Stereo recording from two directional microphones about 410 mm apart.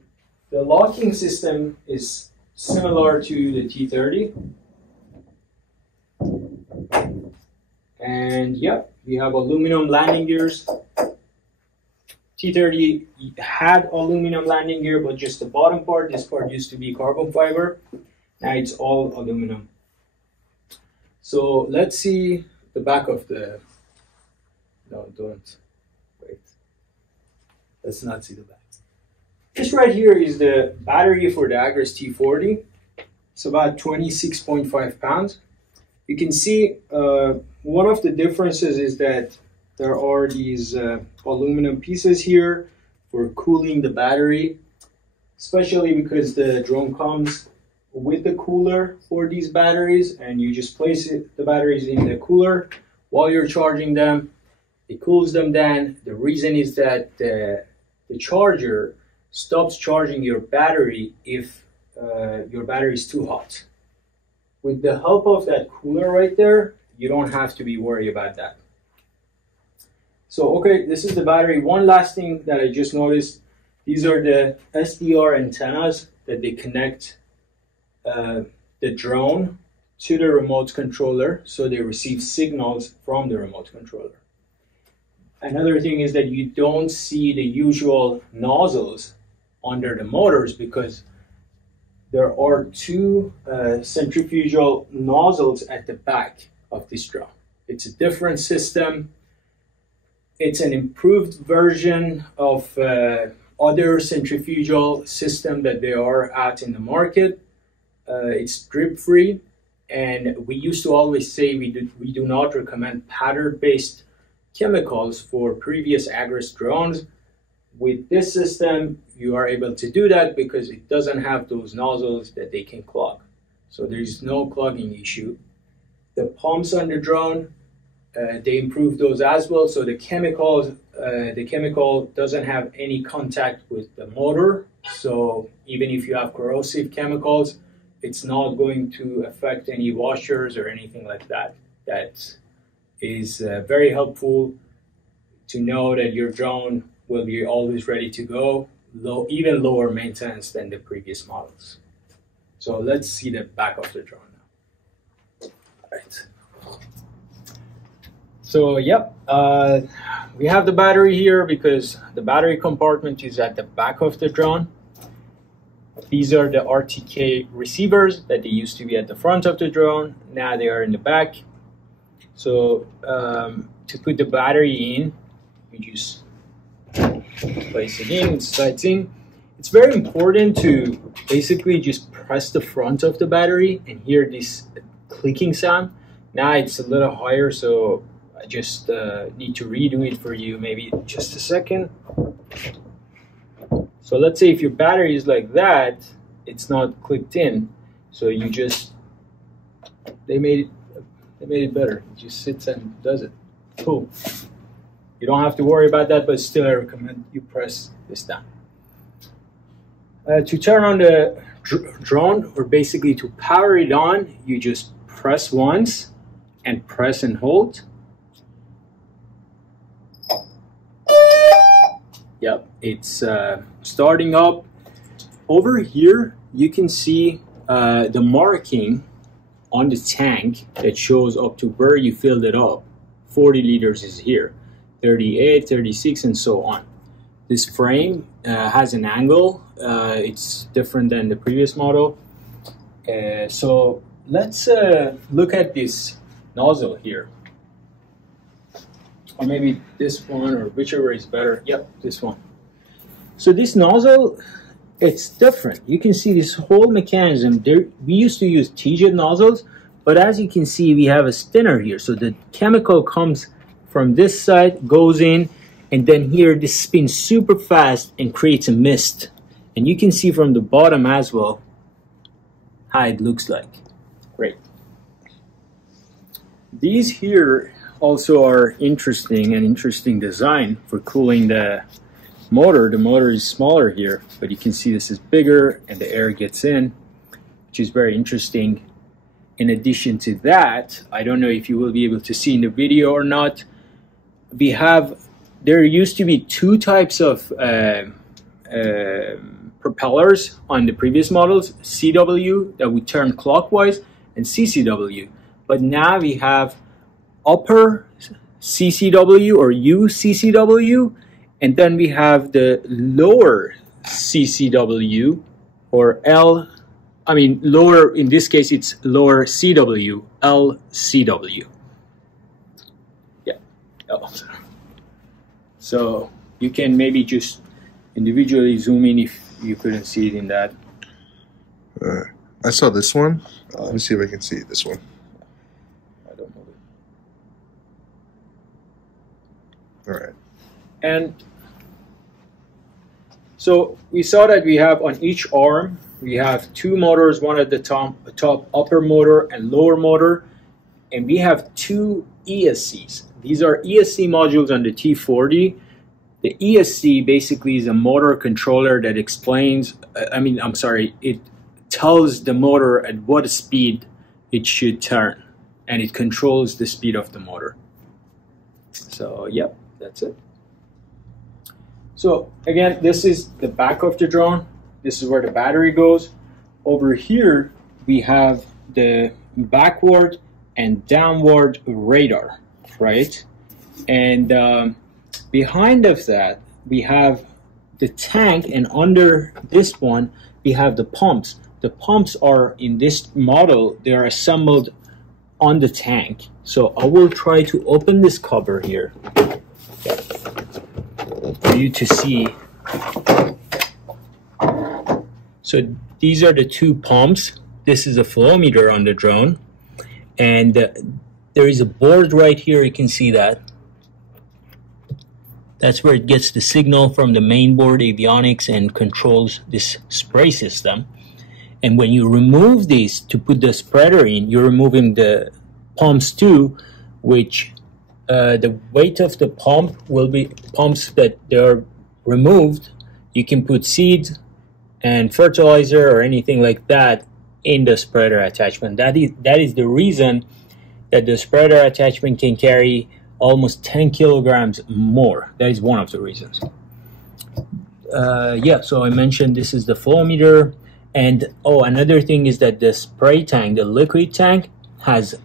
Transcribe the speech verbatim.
The locking system is similar to the T thirty. And yep, we have aluminum landing gears. T thirty had aluminum landing gear, but just the bottom part. This part used to be carbon fiber. Now it's all aluminum. So let's see the back of the, no, don't, wait. Let's not see the back. This right here is the battery for the Agras T forty. It's about twenty-six point five pounds. You can see uh, one of the differences is that there are these uh, aluminum pieces here for cooling the battery, especially because the drone comes with the cooler for these batteries, and you just place it, the batteries in the cooler while you're charging them. It cools them down. The reason is that uh, the charger stops charging your battery if uh, your battery is too hot. With the help of that cooler right there, you don't have to be worried about that. So, okay, this is the battery. One last thing that I just noticed, these are the S D R antennas that they connect uh, the drone to the remote controller, so they receive signals from the remote controller. Another thing is that you don't see the usual nozzles under the motors because there are two uh, centrifugal nozzles at the back of this drone. It's a different system. It's an improved version of uh, other centrifugal system that they are out in the market. Uh, it's drip free, and we used to always say we do, we do not recommend powder-based chemicals for previous Agras drones. With this system, you are able to do that because it doesn't have those nozzles that they can clog. So there's no clogging issue. The pumps on the drone, uh, they improve those as well. So the chemicals, uh, the chemical doesn't have any contact with the motor. So even if you have corrosive chemicals, it's not going to affect any washers or anything like that. That is uh, very helpful to know that your drone will be always ready to go, low, even lower maintenance than the previous models. So let's see the back of the drone now. All right. So yep, uh, we have the battery here because the battery compartment is at the back of the drone. These are the R T K receivers that they used to be at the front of the drone. Now they are in the back. So um, to put the battery in, you just place it in, it slides in. It's very important to basically just press the front of the battery and hear this clicking sound. Now it's a little higher, so I just uh, need to redo it for you, maybe just a second. So let's say if your battery is like that, it's not clicked in. So you just, they made it, they made it better. It just sits and does it. Cool. You don't have to worry about that, but still I recommend you press this down. Uh, to turn on the dr drone, or basically to power it on, you just press once and press and hold. Yep, it's uh, starting up. Over here, you can see uh, the marking on the tank that shows up to where you filled it up. forty liters is here, thirty-eight, thirty-six, and so on. This frame uh, has an angle. Uh, it's different than the previous model. Uh, so let's uh, look at this nozzle here. Or maybe this one, or whichever is better. Yep, this one. So this nozzle, it's different. You can see this whole mechanism. There, we used to use T-jet nozzles, but as you can see, we have a spinner here. So the chemical comes from this side, goes in, and then here this spins super fast and creates a mist. And you can see from the bottom as well how it looks like. Great. These here also are interesting, and interesting design for cooling the motor. The motor is smaller here, but you can see this is bigger and the air gets in, which is very interesting. In addition to that, I don't know if you will be able to see in the video or not, we have, there used to be two types of uh, uh, propellers on the previous models, C W that would turn clockwise and C C W, but now we have upper C C W or U C C W, and then we have the lower C C W or L, I mean lower, in this case it's lower C W, L C W. Yeah. Oh. So you can maybe just individually zoom in if you couldn't see it in that. Uh, I saw this one. Uh, let me see if I can see this one. I don't know. All right. And so we saw that we have on each arm, we have two motors, one at the top, top upper motor and lower motor, and we have two E S Cs. These are E S C modules on the T forty. The E S C basically is a motor controller that explains, I mean, I'm sorry, it tells the motor at what speed it should turn, and it controls the speed of the motor. So, yep, that's it. So, again, this is the back of the drone. This is where the battery goes. Over here, we have the backward and downward radar, right? And um, behind of that, we have the tank, and under this one, we have the pumps. The pumps are, in this model, they are assembled on the tank. So I will try to open this cover here for you to see. So these are the two pumps. This is a flow meter on the drone. And uh, there is a board right here, you can see that. That's where it gets the signal from the main board avionics and controls this spray system. And when you remove these to put the spreader in, you're removing the pumps too, which uh, the weight of the pump will be pumps that they are removed. You can put seeds and fertilizer or anything like that in the spreader attachment. That is, that is the reason that the spreader attachment can carry almost ten kilograms more. That is one of the reasons. Uh, yeah, so I mentioned this is the flow meter. And oh, another thing is that the spray tank, the liquid tank, has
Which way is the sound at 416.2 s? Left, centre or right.
Centre.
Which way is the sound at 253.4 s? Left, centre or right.
Centre.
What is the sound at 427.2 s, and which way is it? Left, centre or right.
Speech, right.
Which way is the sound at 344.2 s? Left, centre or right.
Centre.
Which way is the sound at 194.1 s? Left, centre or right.
Centre.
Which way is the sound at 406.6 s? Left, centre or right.
Centre.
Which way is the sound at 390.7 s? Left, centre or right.
Centre.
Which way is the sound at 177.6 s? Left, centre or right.
Centre.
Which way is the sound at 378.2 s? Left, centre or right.
Centre.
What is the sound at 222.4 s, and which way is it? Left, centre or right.
Speech, centre.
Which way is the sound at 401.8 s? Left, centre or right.
Centre.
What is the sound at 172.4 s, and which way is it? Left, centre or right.
Speech, centre.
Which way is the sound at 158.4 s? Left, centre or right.
Centre.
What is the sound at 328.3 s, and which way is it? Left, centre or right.
Speech, centre.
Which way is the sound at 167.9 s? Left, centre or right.
Centre.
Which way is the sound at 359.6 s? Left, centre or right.
Centre.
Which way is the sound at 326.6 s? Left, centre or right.
Centre.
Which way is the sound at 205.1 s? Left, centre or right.
Centre.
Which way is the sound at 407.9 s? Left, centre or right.
Centre.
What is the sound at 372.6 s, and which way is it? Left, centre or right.
Speech, centre.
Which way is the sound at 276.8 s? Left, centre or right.
Centre.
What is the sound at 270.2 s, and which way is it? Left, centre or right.
Speech, centre.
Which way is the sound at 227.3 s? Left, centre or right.
Centre.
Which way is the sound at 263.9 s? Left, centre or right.
Centre.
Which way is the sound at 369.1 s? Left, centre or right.
Centre.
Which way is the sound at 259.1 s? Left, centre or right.
Centre.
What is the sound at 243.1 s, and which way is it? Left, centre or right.
Speech, centre.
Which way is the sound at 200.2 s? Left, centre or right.
Centre.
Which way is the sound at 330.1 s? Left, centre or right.
Centre.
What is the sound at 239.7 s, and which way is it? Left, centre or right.
Speech, right.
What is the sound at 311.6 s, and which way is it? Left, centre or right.
Speech, centre.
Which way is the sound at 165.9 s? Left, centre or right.
Centre.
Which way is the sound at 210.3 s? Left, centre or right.
Centre.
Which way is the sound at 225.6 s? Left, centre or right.
Centre.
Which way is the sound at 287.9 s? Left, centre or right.
Centre.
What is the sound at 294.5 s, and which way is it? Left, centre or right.
Speech, centre.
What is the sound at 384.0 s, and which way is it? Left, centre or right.
Speech, centre.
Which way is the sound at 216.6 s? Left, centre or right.
Centre.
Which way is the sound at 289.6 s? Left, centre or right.
Centre.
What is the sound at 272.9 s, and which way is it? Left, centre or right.
Speech, centre.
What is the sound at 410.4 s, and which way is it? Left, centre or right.
Speech, right.